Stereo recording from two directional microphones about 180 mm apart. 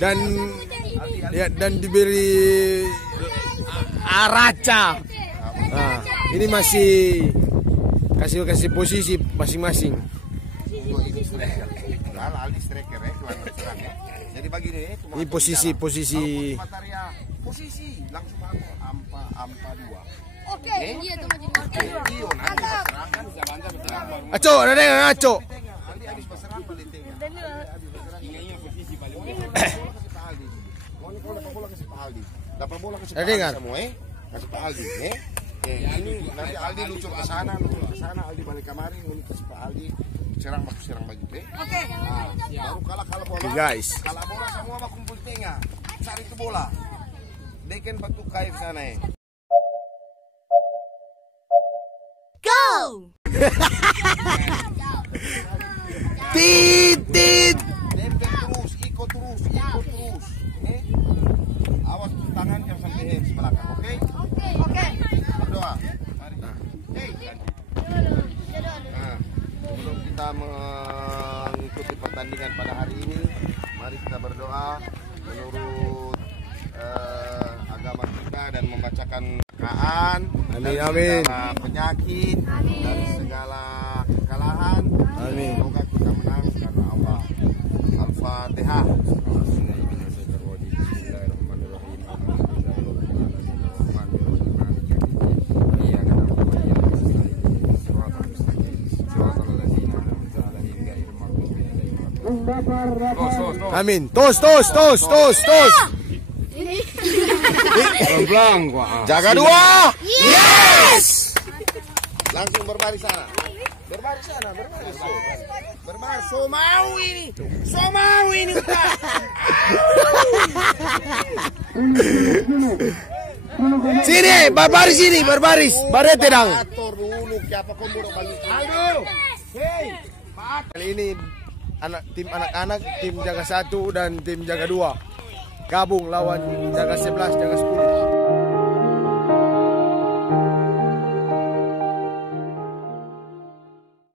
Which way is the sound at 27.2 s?
20° right (ahead or behind).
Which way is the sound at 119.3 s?
50° left (ahead or behind).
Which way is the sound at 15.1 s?
Centre (ahead or behind).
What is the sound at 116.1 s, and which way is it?
Speech, 35° left (ahead or behind).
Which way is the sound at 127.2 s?
45° left (ahead or behind).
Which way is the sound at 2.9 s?
40° left (ahead or behind).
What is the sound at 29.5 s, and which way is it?
Throat clearing, centre (ahead or behind).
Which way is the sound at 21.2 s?
5° left (ahead or behind).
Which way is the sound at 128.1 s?
30° left (ahead or behind).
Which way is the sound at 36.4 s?
20° left (ahead or behind).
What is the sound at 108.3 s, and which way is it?
Speech, 50° right (ahead or behind).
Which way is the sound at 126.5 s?
25° left (ahead or behind).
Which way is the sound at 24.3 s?
Centre (ahead or behind).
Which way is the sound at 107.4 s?
Centre (ahead or behind).